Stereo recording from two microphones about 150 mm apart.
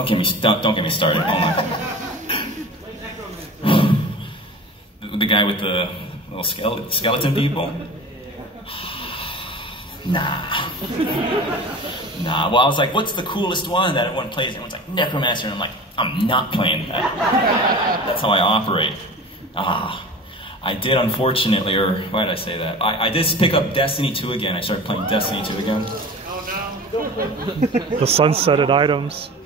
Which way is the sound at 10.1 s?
35° left (ahead or behind).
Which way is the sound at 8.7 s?
35° left (ahead or behind).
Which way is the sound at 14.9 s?
30° left (ahead or behind).